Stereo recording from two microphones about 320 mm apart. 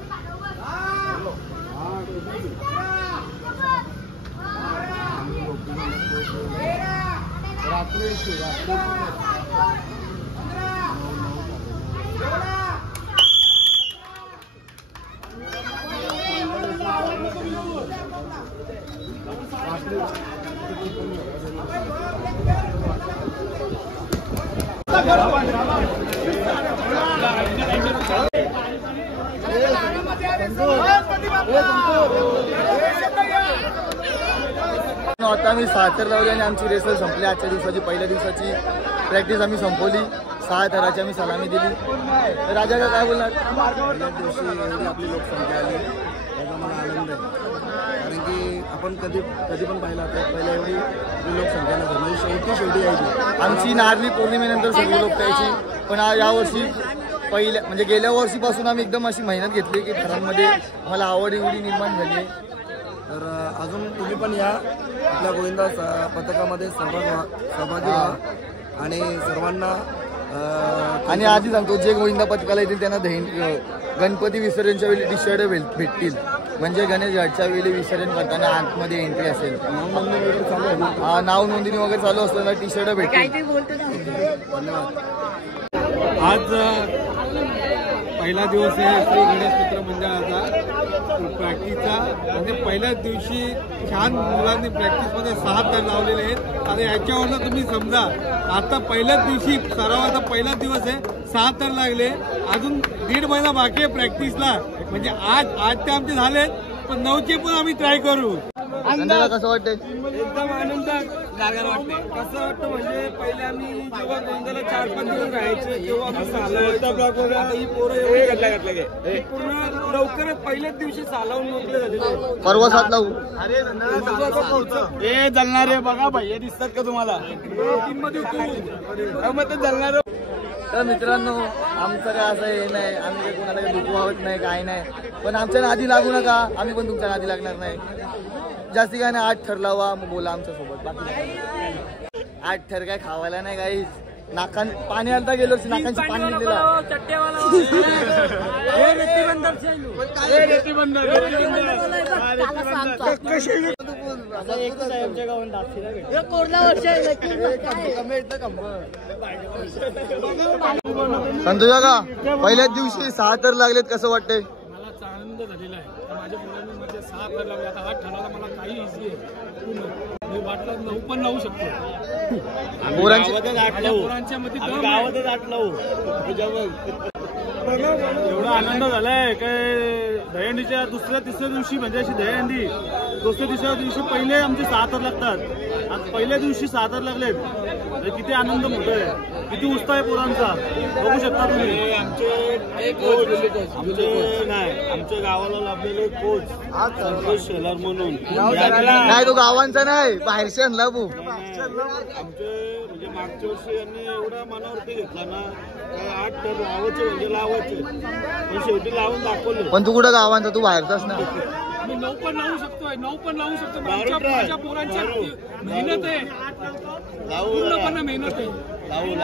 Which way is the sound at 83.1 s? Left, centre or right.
Left.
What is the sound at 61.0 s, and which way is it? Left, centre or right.
Speech, centre.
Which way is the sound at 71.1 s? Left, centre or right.
Centre.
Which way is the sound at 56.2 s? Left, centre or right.
Centre.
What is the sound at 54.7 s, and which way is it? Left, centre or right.
Speech, left.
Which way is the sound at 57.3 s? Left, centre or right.
Centre.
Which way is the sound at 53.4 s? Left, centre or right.
Centre.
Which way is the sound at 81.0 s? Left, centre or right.
Centre.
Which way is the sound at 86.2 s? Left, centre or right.
Centre.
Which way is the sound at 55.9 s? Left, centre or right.
Centre.